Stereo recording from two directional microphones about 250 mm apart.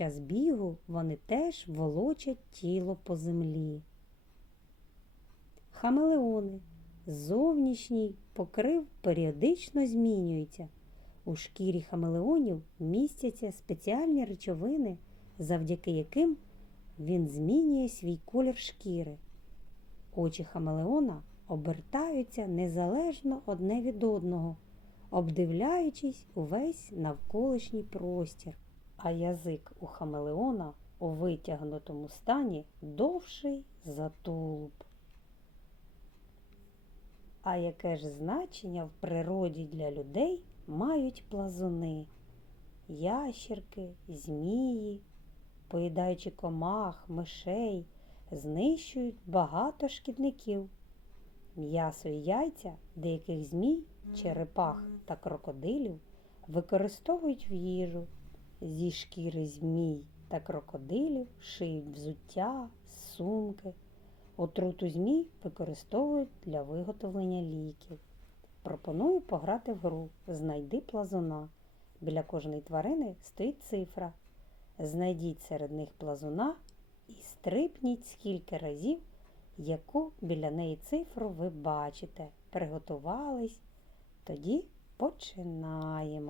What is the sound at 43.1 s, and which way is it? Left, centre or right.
A woman's voice, centre.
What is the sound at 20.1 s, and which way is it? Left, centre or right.
A woman's voice, centre.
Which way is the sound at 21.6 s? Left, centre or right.
Centre.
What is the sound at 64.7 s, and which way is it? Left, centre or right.
A woman's voice, centre.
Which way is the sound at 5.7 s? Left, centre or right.
Centre.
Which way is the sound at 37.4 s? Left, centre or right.
Centre.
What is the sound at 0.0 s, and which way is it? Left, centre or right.
A woman's voice, centre.